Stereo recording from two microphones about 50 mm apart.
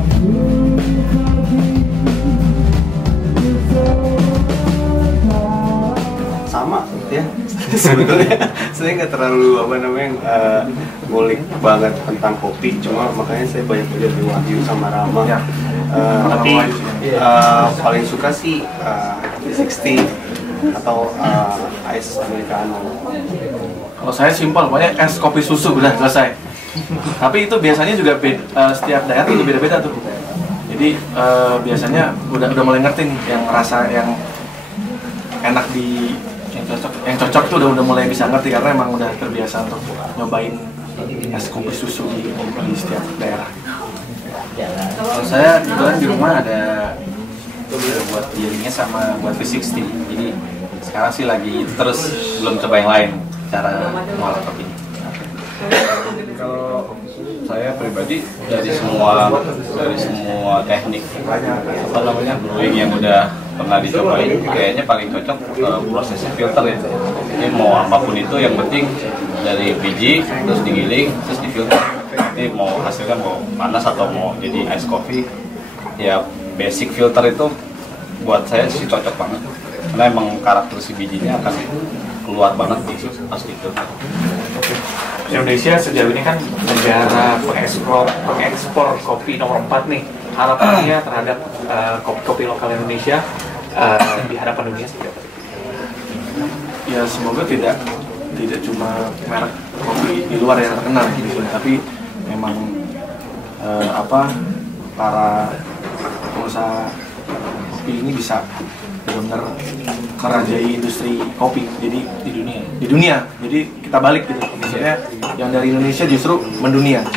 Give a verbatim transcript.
Sama ya sebetulnya saya nggak terlalu apa namanya uh, ngulik banget tentang kopi, cuma makanya saya banyak belajar di Wahyu sama Rama ya. uh, tapi uh, paling suka sih uh, tiga puluh atau uh, ice americano. Kalau saya simpel, pokoknya es kopi susu udah selesai. Tapi itu biasanya juga beda, uh, setiap daerah itu beda-beda tuh. Jadi uh, biasanya udah udah mulai ngerti nih yang rasa yang enak di yang cocok yang cocok tuh udah udah mulai bisa ngerti karena emang udah terbiasa untuk nyobain es kopi susu di, di setiap daerah. Kalau saya kebetulan di rumah ada buat giringnya sama buat V enam puluh. Jadi sekarang sih lagi terus belum coba yang lain cara mengolah kopi. Kalau saya pribadi dari semua dari semua teknik apa namanya brewing yang udah pernah dicobain, kayaknya paling cocok uh, prosesnya filter ya. Jadi mau apapun itu yang penting dari biji terus digiling terus difilter. Nanti mau hasilnya mau panas atau mau jadi ice coffee, ya basic filter itu buat saya sih cocok banget. Karena emang karakter si bijinya akan keluar banget di pas difilter. Indonesia sejauh ini kan negara pengekspor pengekspor kopi nomor empat nih. Harapannya terhadap uh, kopi, kopi lokal Indonesia uh, di hadapan dunia seperti apa? Ya semoga tidak tidak cuma merek kopi di luar yang terkenal gitu, tapi memang uh, apa para pengusaha kopi ini bisa benar-benar merajai industri kopi jadi di dunia di dunia jadi kita balik gitu, misalnya yang dari Indonesia justru mendunia.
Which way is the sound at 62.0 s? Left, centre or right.
Centre.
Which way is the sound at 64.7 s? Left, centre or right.
Centre.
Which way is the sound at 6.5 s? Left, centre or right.
Centre.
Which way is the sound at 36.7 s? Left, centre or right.
Centre.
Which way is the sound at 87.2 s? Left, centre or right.
Centre.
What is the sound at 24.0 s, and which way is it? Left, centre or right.
Speech, centre.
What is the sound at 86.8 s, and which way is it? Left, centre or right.
Speech, left.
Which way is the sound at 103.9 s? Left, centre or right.
Centre.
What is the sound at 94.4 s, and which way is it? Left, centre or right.
Speech, centre.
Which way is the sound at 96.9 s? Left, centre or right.
Centre.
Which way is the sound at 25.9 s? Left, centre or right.
Centre.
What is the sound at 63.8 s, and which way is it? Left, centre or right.
A man's voice, left.